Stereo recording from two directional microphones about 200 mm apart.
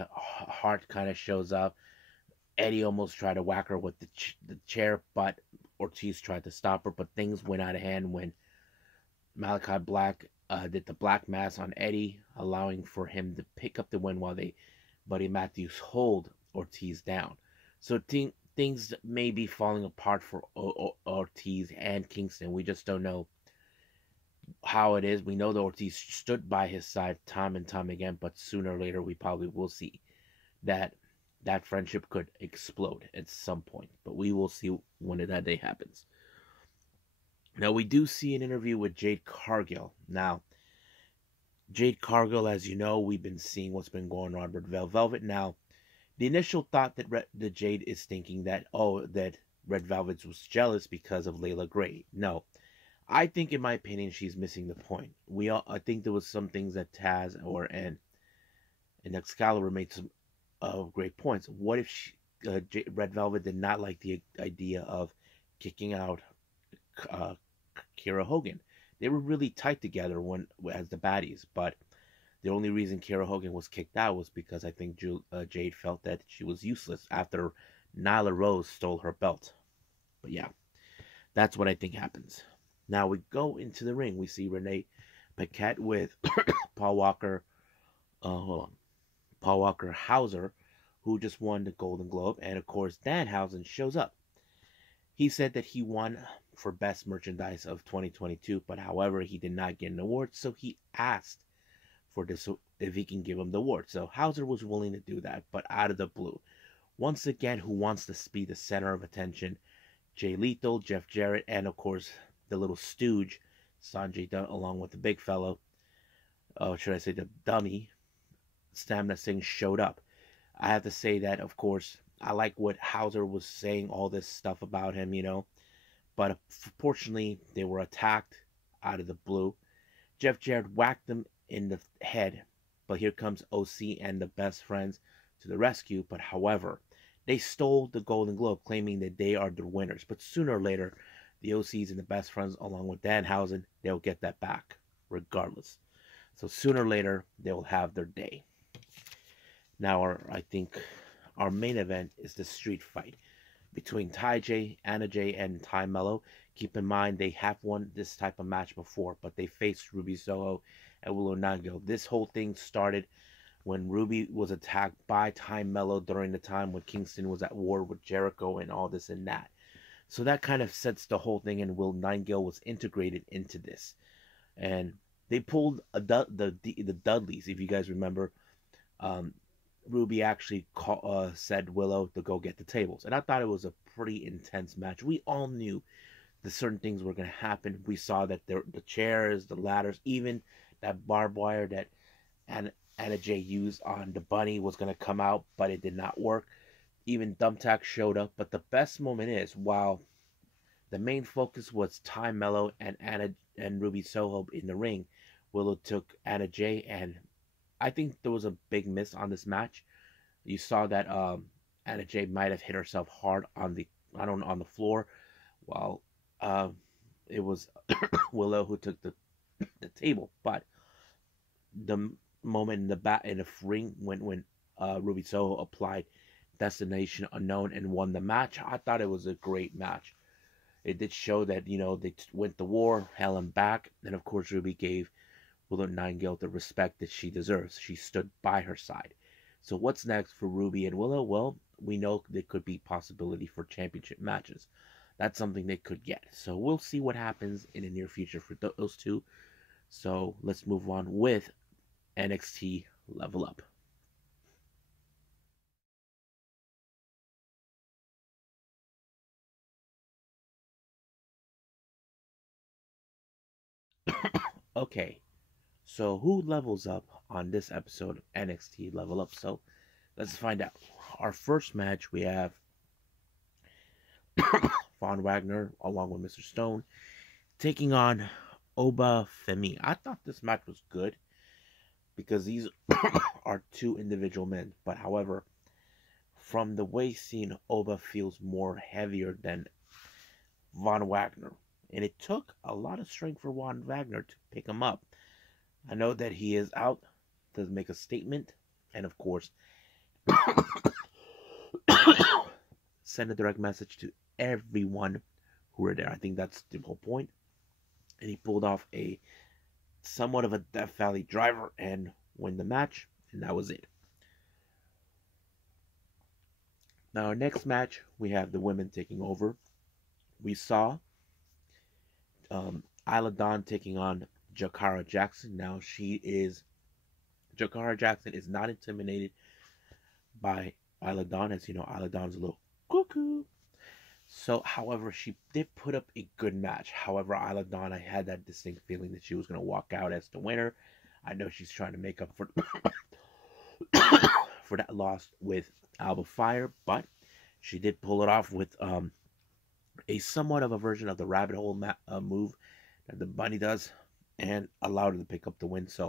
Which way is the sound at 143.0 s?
5° left (ahead or behind).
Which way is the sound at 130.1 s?
5° left (ahead or behind).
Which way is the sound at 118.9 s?
5° left (ahead or behind).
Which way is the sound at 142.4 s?
20° left (ahead or behind).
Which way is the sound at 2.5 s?
5° left (ahead or behind).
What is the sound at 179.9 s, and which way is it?
Speech, 5° left (ahead or behind).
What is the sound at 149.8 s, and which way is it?
Speech, 5° left (ahead or behind).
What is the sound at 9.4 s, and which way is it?
Speech, 5° left (ahead or behind).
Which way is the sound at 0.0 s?
5° left (ahead or behind).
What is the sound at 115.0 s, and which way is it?
Speech, 5° left (ahead or behind).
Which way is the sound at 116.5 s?
5° left (ahead or behind).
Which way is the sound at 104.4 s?
15° left (ahead or behind).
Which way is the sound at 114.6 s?
20° left (ahead or behind).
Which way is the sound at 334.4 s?
5° left (ahead or behind).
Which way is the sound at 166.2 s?
5° left (ahead or behind).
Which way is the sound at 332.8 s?
Centre (ahead or behind).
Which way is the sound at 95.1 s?
5° left (ahead or behind).